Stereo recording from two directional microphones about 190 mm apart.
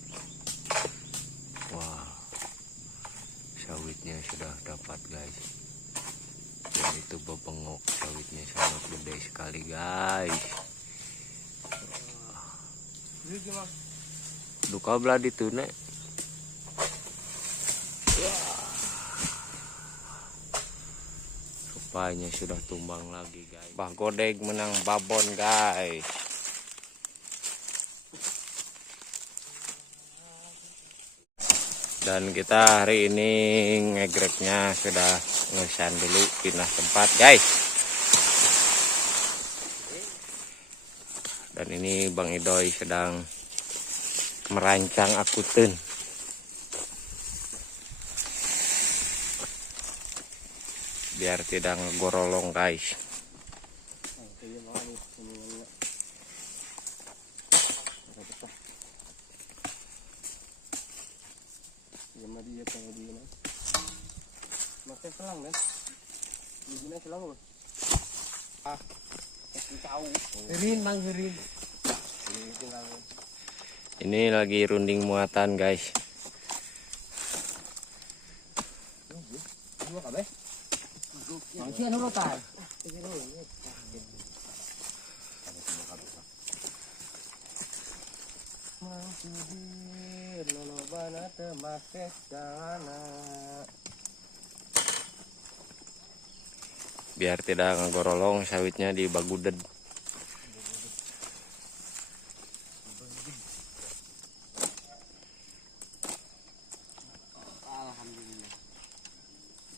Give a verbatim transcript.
Wah, sawitnya sudah dapat guys. Dan itu bebengok, sawitnya sangat gede sekali guys. Duka belah ditune. Rupanya sudah tumbang lagi guys. Bah Godeg menang babon guys. Dan kita hari ini ngegreknya sudah ngesan dulu, pindah tempat guys. Dan ini Bang Idoy sedang merancang akuten. Biar tidak ngegorolong guys. Dia kalau di mana? Makai selang kan? Di mana selang loh? Ah, kasih tahu. Gerin, bang gerin. Ini lagi runding muatan guys. Dua kabeh. Masih anu rotan. Masih lolobana temake sana. Biar tidak ngegorolong sawitnya di baguded. Alhamdulillah.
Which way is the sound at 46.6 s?
10° left (ahead or behind).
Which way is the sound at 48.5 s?
55° right (ahead or behind).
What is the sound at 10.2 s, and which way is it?
Speech, 10° right (ahead or behind).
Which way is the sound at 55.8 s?
75° right (ahead or behind).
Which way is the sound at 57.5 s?
60° left (ahead or behind).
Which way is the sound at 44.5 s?
5° left (ahead or behind).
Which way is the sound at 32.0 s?
Centre (ahead or behind).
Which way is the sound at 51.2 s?
5° right (ahead or behind).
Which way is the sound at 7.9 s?
10° right (ahead or behind).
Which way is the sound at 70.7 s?
55° right (ahead or behind).